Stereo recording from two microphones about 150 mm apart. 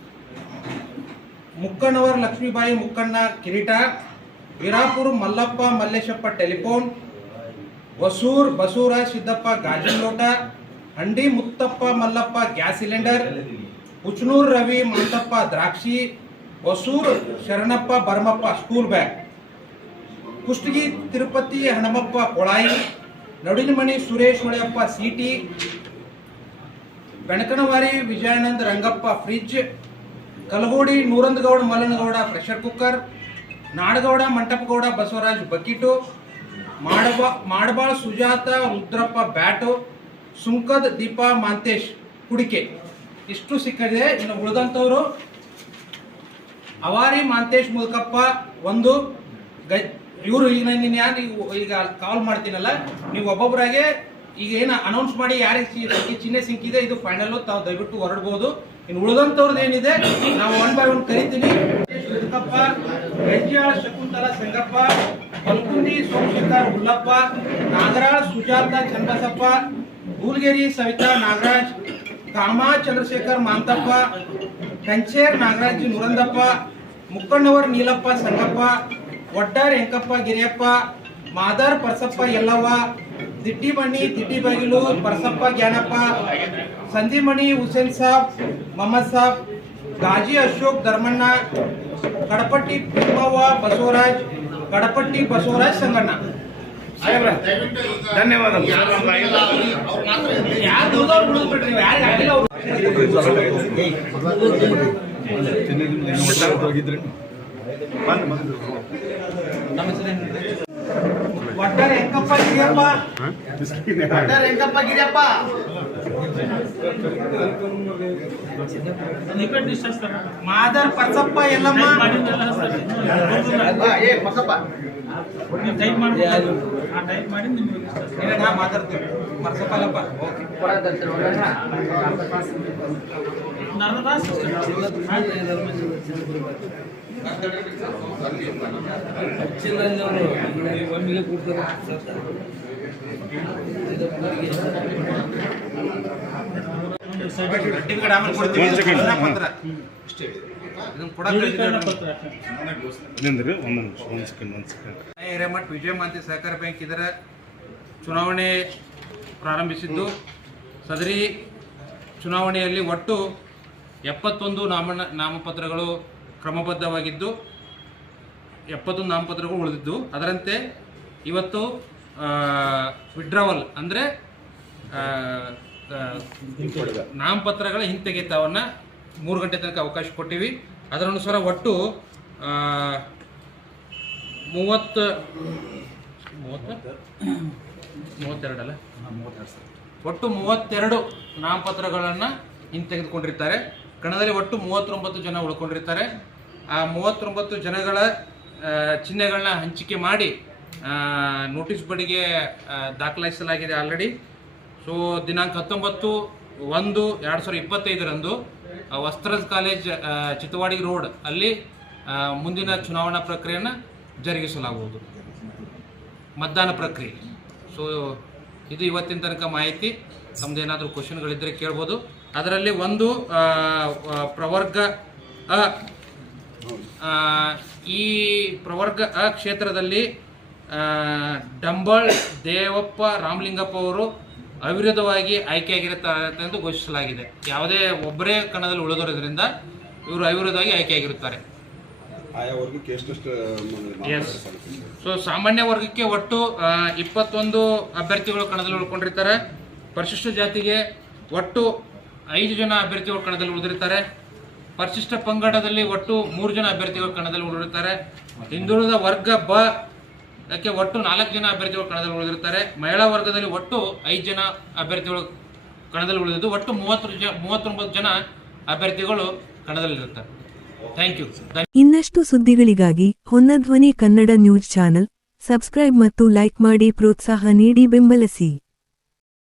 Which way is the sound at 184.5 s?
5° left (ahead or behind).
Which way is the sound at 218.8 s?
5° left (ahead or behind).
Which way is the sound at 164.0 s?
5° left (ahead or behind).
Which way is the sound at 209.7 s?
5° left (ahead or behind).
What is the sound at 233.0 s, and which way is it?
A man's voice, 5° left (ahead or behind).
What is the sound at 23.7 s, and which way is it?
A man's voice, 25° left (ahead or behind).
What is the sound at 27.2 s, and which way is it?
A man's voice, 20° left (ahead or behind).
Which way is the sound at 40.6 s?
20° left (ahead or behind).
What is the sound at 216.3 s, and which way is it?
A man's voice, 5° left (ahead or behind).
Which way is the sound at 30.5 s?
25° left (ahead or behind).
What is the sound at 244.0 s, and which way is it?
A man's voice, 5° left (ahead or behind).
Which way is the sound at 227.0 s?
5° left (ahead or behind).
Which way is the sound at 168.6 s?
Centre (ahead or behind).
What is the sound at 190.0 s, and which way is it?
A man's voice, 15° left (ahead or behind).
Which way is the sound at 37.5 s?
25° left (ahead or behind).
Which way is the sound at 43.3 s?
25° left (ahead or behind).